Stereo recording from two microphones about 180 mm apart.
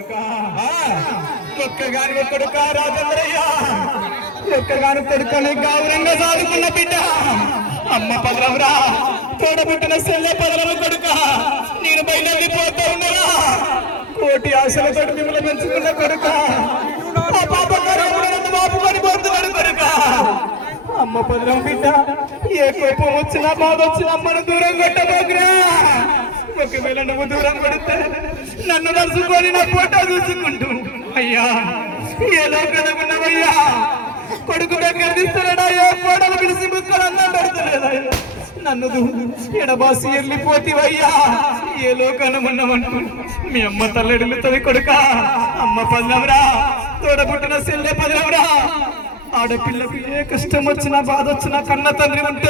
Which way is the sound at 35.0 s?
60° left (ahead or behind).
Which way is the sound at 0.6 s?
60° left (ahead or behind).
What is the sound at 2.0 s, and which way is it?
A man's voice, 55° left (ahead or behind).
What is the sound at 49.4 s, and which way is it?
Speech, 60° left (ahead or behind).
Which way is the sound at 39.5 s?
65° left (ahead or behind).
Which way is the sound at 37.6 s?
50° left (ahead or behind).